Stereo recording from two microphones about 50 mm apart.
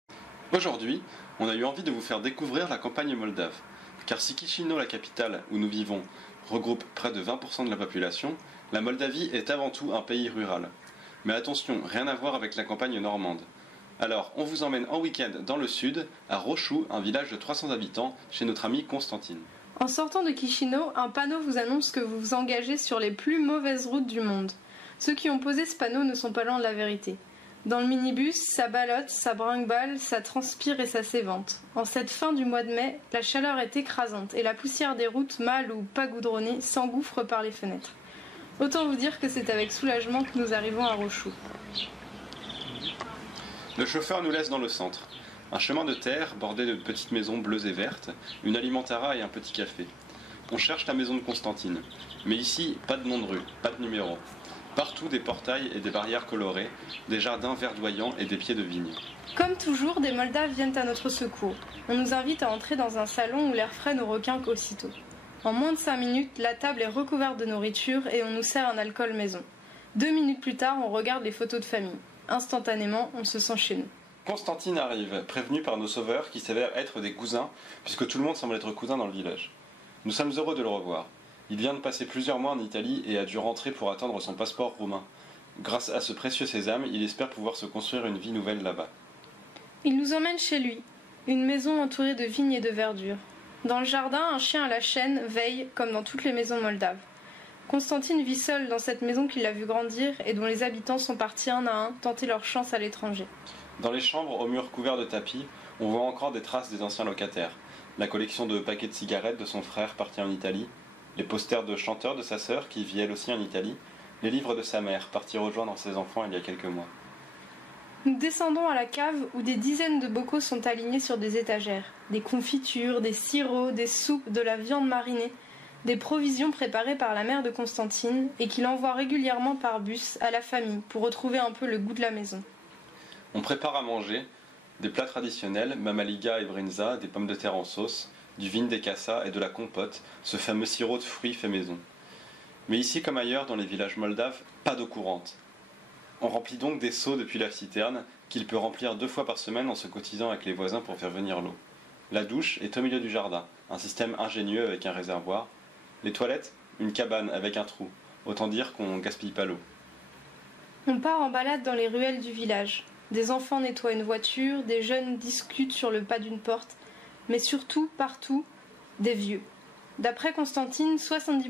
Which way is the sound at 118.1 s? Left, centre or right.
Left.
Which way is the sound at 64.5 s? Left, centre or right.
Left.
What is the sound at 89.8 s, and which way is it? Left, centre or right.
Speech, left.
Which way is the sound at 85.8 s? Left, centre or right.
Centre.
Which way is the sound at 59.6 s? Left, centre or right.
Left.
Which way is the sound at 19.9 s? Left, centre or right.
Left.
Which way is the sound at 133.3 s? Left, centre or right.
Centre.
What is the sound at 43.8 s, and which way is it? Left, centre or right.
Speech, right.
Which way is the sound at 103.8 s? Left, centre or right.
Centre.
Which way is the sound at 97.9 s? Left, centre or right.
Left.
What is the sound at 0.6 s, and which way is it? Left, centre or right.
Speech, right.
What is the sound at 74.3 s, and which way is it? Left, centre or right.
Speech, centre.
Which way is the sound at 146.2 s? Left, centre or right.
Centre.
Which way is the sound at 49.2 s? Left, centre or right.
Centre.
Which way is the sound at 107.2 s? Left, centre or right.
Centre.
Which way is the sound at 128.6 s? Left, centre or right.
Left.